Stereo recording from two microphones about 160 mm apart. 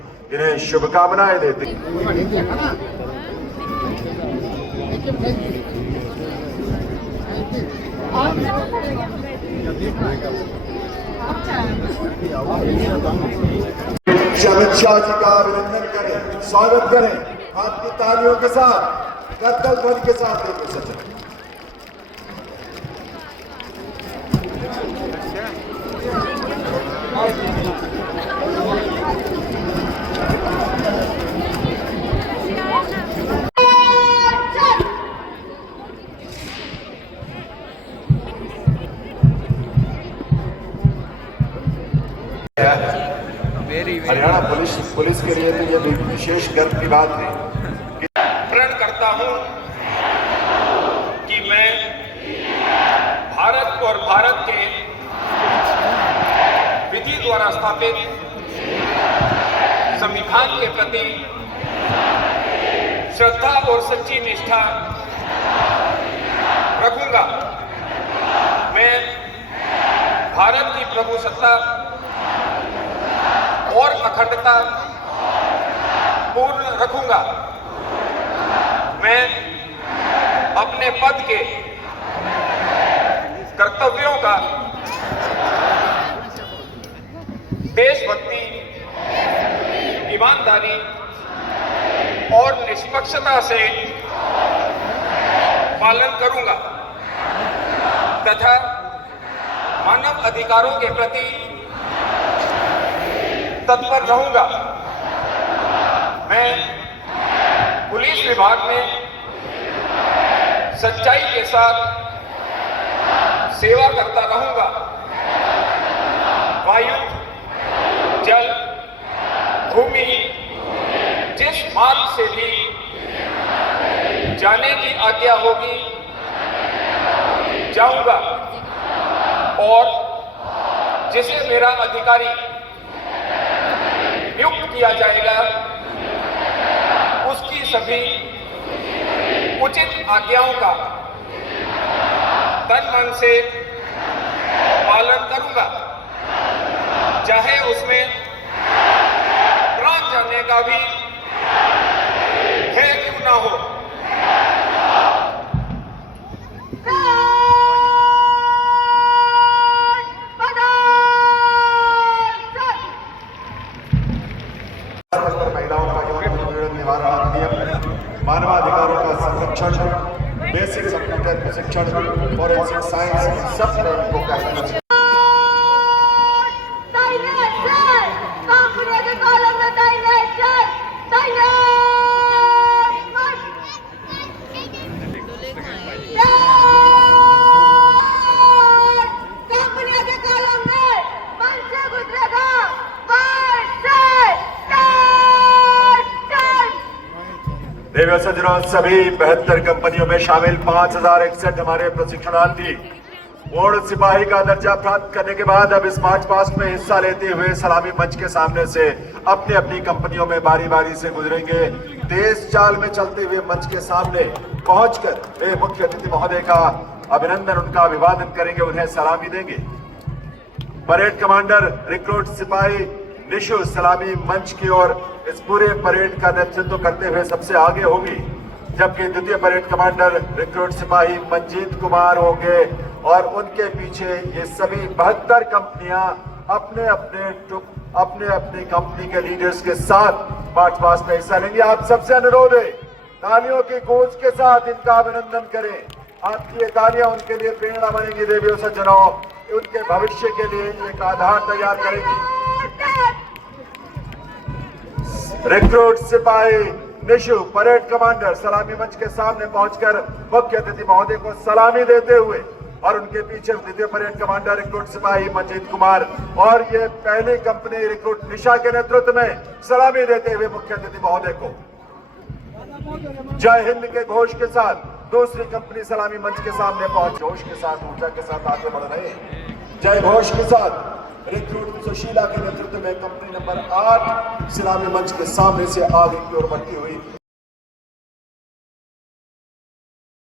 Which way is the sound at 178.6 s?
35° right (ahead or behind).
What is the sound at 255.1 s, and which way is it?
A man's voice, 15° right (ahead or behind).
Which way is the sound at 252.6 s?
15° right (ahead or behind).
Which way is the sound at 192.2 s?
25° right (ahead or behind).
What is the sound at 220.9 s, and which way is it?
A man's voice, 10° right (ahead or behind).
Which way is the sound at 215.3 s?
25° right (ahead or behind).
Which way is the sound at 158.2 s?
15° right (ahead or behind).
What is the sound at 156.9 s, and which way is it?
Child singing, 20° right (ahead or behind).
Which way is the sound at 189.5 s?
35° right (ahead or behind).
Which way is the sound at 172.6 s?
25° right (ahead or behind).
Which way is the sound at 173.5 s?
5° right (ahead or behind).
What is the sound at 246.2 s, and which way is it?
A man's voice, 10° right (ahead or behind).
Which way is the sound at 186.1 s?
35° right (ahead or behind).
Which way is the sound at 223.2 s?
15° right (ahead or behind).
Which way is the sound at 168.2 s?
45° right (ahead or behind).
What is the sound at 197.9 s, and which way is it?
A man's voice, 10° right (ahead or behind).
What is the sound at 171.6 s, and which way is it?
Neigh, 65° right (ahead or behind).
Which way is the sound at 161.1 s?
20° right (ahead or behind).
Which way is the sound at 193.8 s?
15° right (ahead or behind).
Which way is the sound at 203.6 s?
10° right (ahead or behind).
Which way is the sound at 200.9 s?
15° right (ahead or behind).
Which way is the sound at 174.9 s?
35° right (ahead or behind).